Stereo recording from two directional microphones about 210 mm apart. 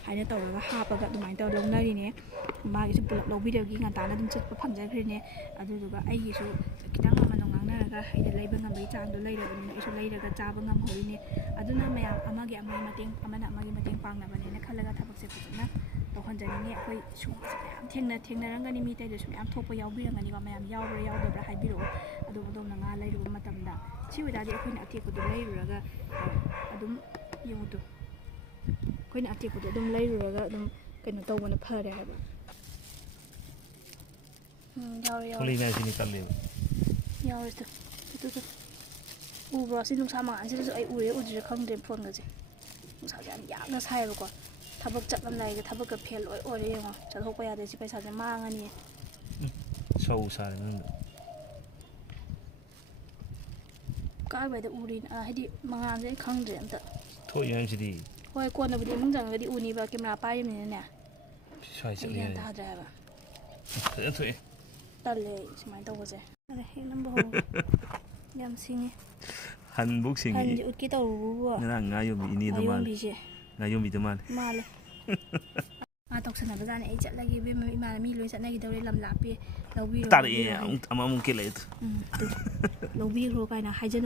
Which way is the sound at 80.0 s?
10° left (ahead or behind).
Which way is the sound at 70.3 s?
35° right (ahead or behind).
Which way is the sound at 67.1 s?
10° left (ahead or behind).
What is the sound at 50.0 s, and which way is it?
Speech, 50° left (ahead or behind).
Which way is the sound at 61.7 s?
50° left (ahead or behind).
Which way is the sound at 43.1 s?
10° right (ahead or behind).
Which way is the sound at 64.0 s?
50° left (ahead or behind).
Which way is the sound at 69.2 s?
10° left (ahead or behind).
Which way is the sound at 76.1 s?
40° right (ahead or behind).